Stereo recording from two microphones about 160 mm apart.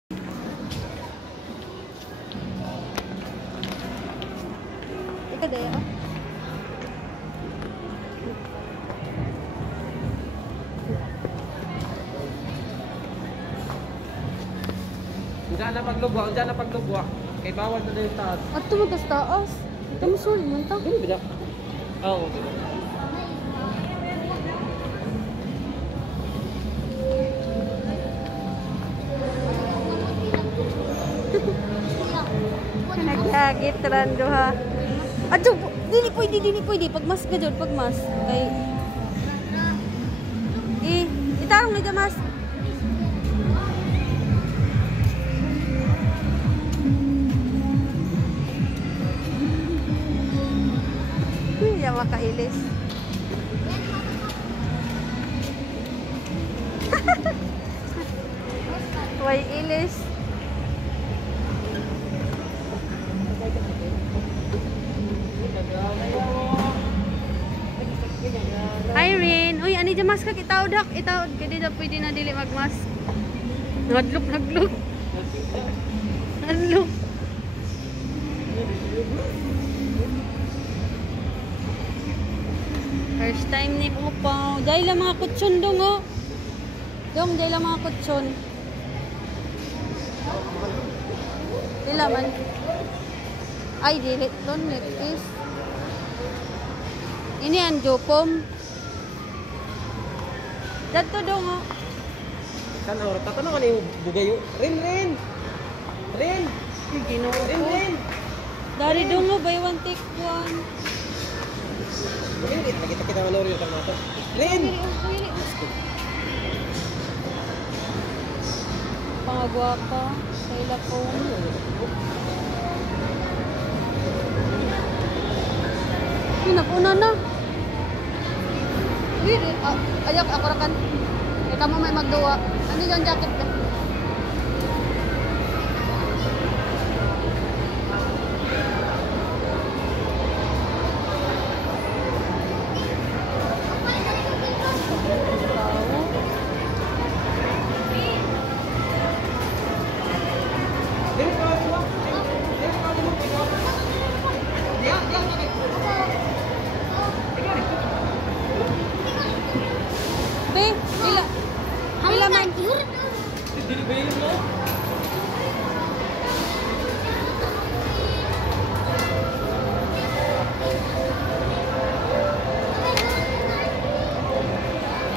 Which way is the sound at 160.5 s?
25° right (ahead or behind).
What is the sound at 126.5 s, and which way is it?
Speech, 15° right (ahead or behind).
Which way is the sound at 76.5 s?
10° right (ahead or behind).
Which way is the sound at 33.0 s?
10° right (ahead or behind).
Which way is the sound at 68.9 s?
10° right (ahead or behind).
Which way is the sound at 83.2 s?
25° right (ahead or behind).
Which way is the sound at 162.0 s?
35° right (ahead or behind).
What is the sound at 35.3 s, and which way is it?
Speech, 15° right (ahead or behind).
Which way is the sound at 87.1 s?
25° right (ahead or behind).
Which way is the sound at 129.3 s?
15° right (ahead or behind).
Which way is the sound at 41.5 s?
10° right (ahead or behind).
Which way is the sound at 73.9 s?
10° right (ahead or behind).